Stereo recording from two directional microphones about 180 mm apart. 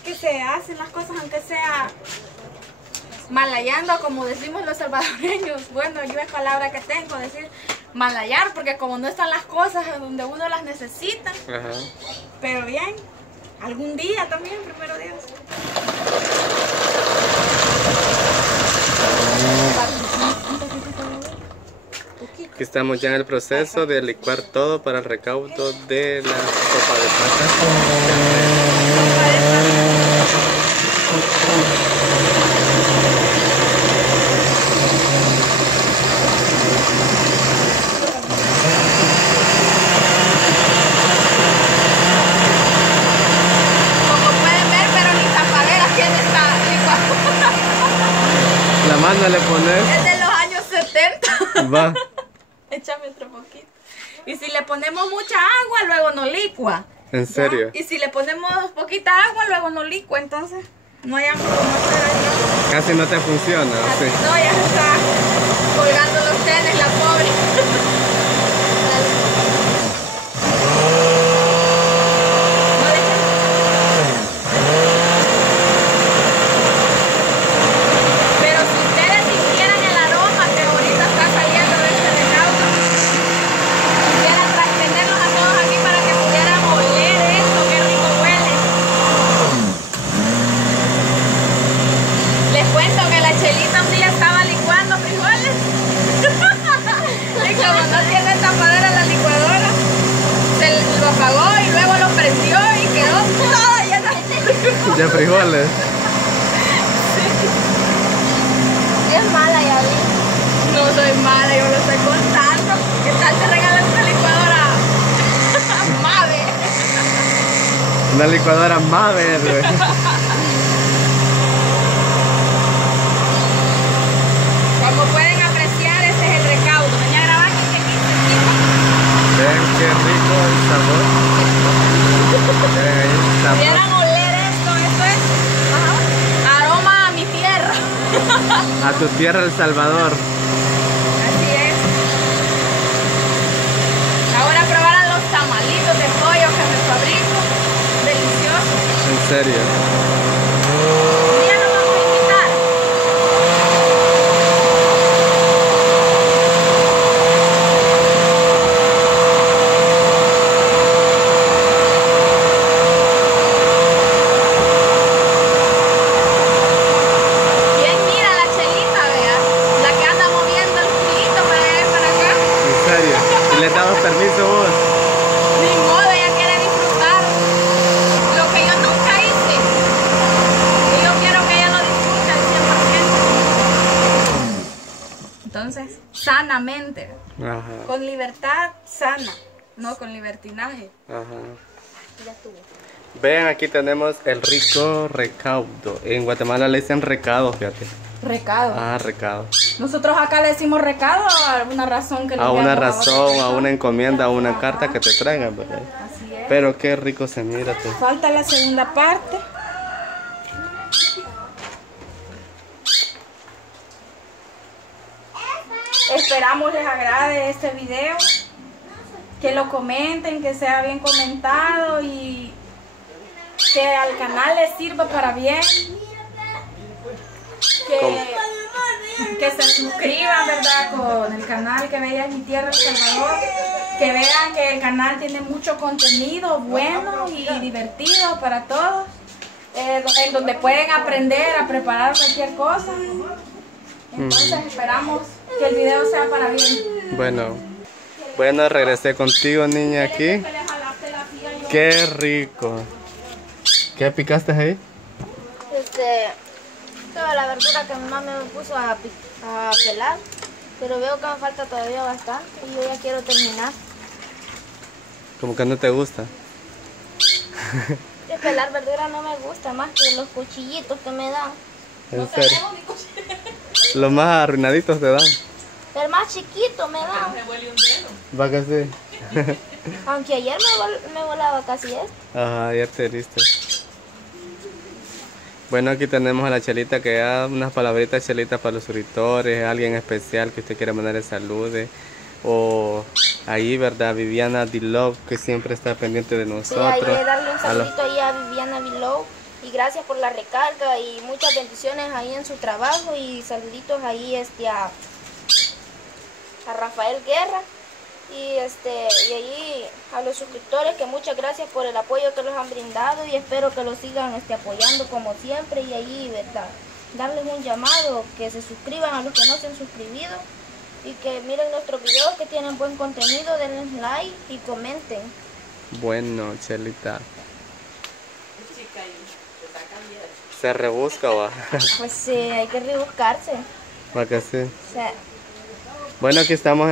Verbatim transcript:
Que se hacen las cosas aunque sea malayando, como decimos los salvadoreños. Bueno, yo es palabra que tengo, decir malayar, porque como no están las cosas donde uno las necesita. Ajá. Pero bien, algún día también, primero Dios. Aquí estamos ya en el proceso de licuar todo para el recaudo de la sopa de patas. La mano le pones. Es de los años setenta. Va. Échame otro poquito. Y si le ponemos mucha agua, luego no licua. ¿En serio? ¿Ya? Y si le ponemos poquita agua, luego no licua. Entonces, no hay agua. No casi no te funciona. Casi ¿sí? No, ya se está colgando los tenis, la pobre. ¿De frijoles? Sí. Es mala, ya vi. No soy mala, yo lo estoy contando. ¿Qué tal te regalan una licuadora Mave? Una licuadora Mave, güey. Como pueden apreciar, ese es el recaudo. Mañana graban y que ven qué rico el sabor. Vieran oler esto, esto es ajá, aroma a mi tierra. A tu tierra, El Salvador. Así es. Ahora probarán los tamalitos de pollo que me fabrico. Delicioso. ¿En serio? Un día nos vamos a invitar. Permiso vos. Ni modo, ella quiere disfrutar lo que yo nunca hice. Y yo quiero que ella lo disfrute al cien por ciento. Entonces, sanamente. Ajá. Con libertad sana, no con libertinaje. Ajá. Ya estuvo. Vean, aquí tenemos el rico recaudo. En Guatemala le dicen recado, fíjate. Recado. Ah, recado. Nosotros acá le decimos recado a alguna razón que le A una razón, a una encomienda, a una Ajá. carta que te traigan, ¿verdad? Así es. Pero qué rico se mira. Te... Falta la segunda parte. Esperamos les agrade este video. Que lo comenten, que sea bien comentado y que al canal les sirva para bien. Que, que se suscriban, ¿verdad? Con el canal Que Bella es Mi Tierra, El Salvador. Que vean que el canal tiene mucho contenido bueno y divertido para todos. Eh, en donde pueden aprender a preparar cualquier cosa. Entonces mm. esperamos que el video sea para bien. Bueno, bueno, regresé contigo, niña, aquí. Qué rico. ¿Qué picaste ahí? Este... toda la verdura que mi mamá me puso a, a pelar, pero veo que me falta todavía bastante y yo ya quiero terminar. ¿Cómo que no te gusta? De pelar verdura no me gusta más que los cuchillitos que me dan. ¿En no serio? Los más arruinaditos te dan. El más chiquito me dan. Me huele un dedo. ¿Va que sí? Aunque ayer me, vol me volaba casi esto. Ajá, ayer te heriste. Bueno, aquí tenemos a la Chelita que da unas palabritas, Chelita, para los suscriptores, alguien especial que usted quiera mandarle saludos. O ahí, ¿verdad? Viviana D-Love, que siempre está pendiente de nosotros. Sí, ahí darle un saludito a ahí a Viviana D-Love. Y gracias por la recarga y muchas bendiciones ahí en su trabajo. Y saluditos ahí este, a, a Rafael Guerra. Y, este, y ahí a los suscriptores, que muchas gracias por el apoyo que los han brindado y espero que los sigan este, apoyando como siempre. Y ahí, ¿verdad? Darles un llamado, que se suscriban a los que no se han suscribido y que miren nuestros videos que tienen buen contenido, denles like y comenten. Bueno, Chelita. ¿Se rebusca o va? Pues sí, hay que rebuscarse. ¿Para qué sí? O sea, bueno, aquí estamos.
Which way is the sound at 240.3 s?
5° right (ahead or behind).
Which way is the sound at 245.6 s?
15° right (ahead or behind).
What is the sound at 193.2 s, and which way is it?
Speech, 5° left (ahead or behind).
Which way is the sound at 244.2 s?
Centre (ahead or behind).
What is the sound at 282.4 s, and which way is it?
Speech, 5° left (ahead or behind).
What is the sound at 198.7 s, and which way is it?
A woman's voice, centre (ahead or behind).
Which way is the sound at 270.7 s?
Centre (ahead or behind).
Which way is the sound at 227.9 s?
5° right (ahead or behind).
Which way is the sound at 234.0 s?
10° right (ahead or behind).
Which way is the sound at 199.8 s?
15° right (ahead or behind).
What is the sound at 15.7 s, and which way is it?
Sewing machine, 10° right (ahead or behind).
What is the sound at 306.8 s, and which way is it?
Speech, centre (ahead or behind).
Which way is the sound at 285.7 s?
Centre (ahead or behind).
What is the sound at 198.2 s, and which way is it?
Speech, 20° right (ahead or behind).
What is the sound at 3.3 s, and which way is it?
A woman's voice, 5° left (ahead or behind).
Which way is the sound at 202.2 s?
5° right (ahead or behind).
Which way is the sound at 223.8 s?
5° right (ahead or behind).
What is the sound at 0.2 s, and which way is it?
A woman's voice, 5° left (ahead or behind).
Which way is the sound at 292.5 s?
Centre (ahead or behind).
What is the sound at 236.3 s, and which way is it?
A woman's voice, 10° right (ahead or behind).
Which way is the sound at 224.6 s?
10° right (ahead or behind).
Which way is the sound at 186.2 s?
5° right (ahead or behind).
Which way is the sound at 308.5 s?
Centre (ahead or behind).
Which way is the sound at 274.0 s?
Centre (ahead or behind).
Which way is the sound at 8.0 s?
Centre (ahead or behind).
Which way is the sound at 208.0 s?
35° right (ahead or behind).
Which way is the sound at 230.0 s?
10° right (ahead or behind).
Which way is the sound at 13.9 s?
Centre (ahead or behind).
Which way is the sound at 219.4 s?
5° right (ahead or behind).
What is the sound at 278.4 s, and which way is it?
Speech, 10° left (ahead or behind).